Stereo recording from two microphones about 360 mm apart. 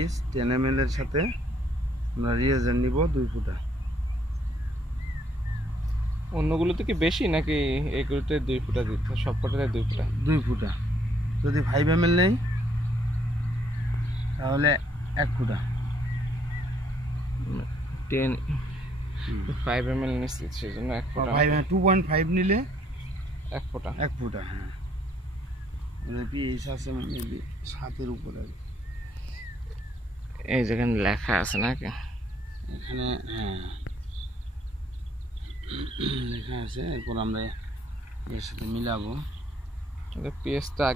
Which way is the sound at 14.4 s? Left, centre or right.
Centre.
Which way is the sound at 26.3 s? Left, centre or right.
Centre.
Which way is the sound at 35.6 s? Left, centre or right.
Centre.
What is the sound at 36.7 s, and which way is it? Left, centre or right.
Speech, right.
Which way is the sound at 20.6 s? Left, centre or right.
Centre.